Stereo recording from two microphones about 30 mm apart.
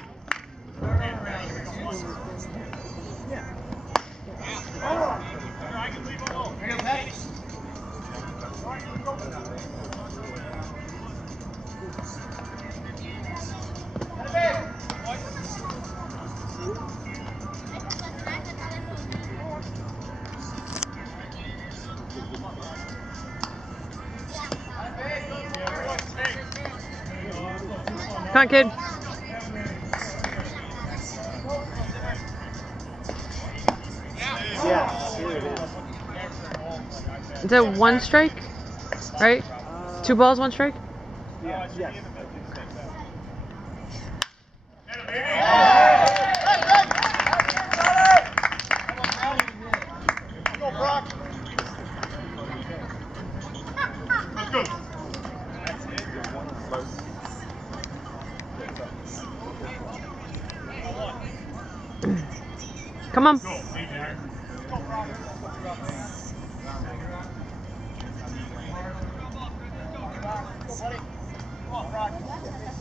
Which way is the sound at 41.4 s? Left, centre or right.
Left.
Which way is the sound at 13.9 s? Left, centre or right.
Centre.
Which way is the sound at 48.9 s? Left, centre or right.
Left.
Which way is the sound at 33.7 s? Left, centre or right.
Centre.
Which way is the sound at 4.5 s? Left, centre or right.
Centre.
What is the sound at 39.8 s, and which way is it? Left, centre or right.
Speech, centre.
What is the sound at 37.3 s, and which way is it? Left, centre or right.
Speech, centre.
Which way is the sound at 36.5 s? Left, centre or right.
Centre.